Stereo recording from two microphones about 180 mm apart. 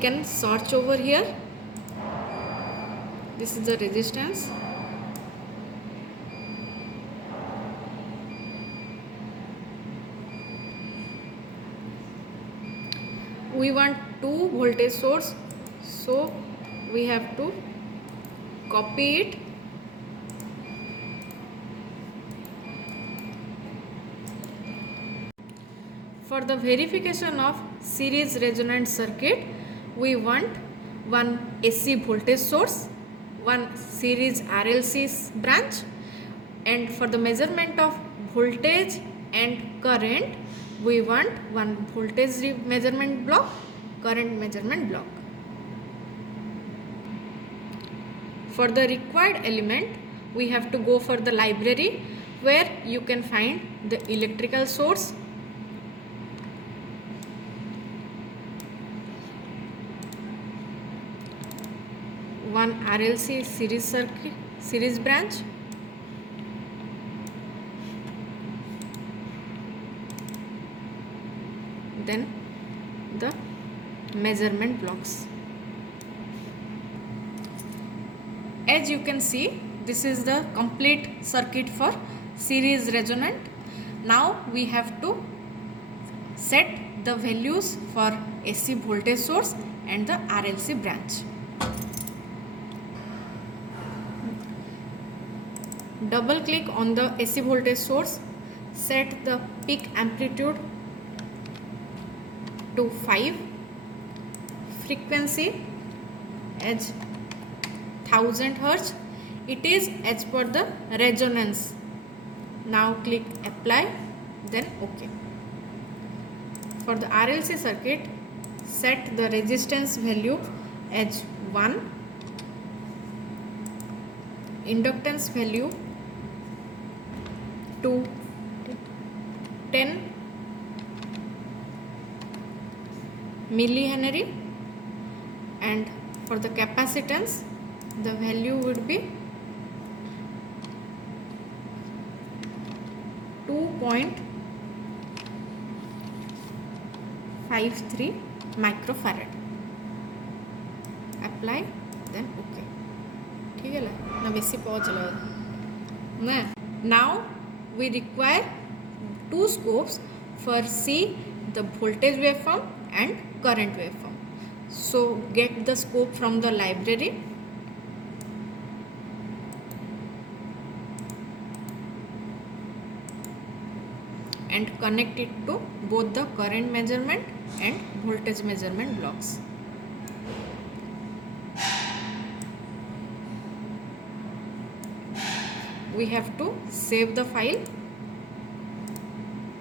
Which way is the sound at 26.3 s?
60° right (ahead or behind).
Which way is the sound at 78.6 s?
50° right (ahead or behind).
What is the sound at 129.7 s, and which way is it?
A woman's voice, 45° right (ahead or behind).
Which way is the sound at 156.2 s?
45° right (ahead or behind).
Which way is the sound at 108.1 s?
50° right (ahead or behind).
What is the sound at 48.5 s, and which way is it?
A woman's voice, 60° right (ahead or behind).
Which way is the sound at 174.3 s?
50° right (ahead or behind).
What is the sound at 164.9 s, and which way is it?
A woman's voice, 50° right (ahead or behind).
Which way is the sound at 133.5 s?
45° right (ahead or behind).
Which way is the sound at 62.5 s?
60° right (ahead or behind).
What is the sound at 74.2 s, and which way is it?
A woman's voice, 65° right (ahead or behind).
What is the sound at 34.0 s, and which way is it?
A woman's voice, 60° right (ahead or behind).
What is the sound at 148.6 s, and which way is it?
A woman's voice, 50° right (ahead or behind).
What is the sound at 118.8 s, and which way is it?
A woman's voice, 45° right (ahead or behind).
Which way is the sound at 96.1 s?
45° right (ahead or behind).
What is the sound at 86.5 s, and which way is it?
A woman's voice, 55° right (ahead or behind).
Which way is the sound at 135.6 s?
45° right (ahead or behind).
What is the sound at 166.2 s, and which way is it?
A woman's voice, 50° right (ahead or behind).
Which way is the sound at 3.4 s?
50° right (ahead or behind).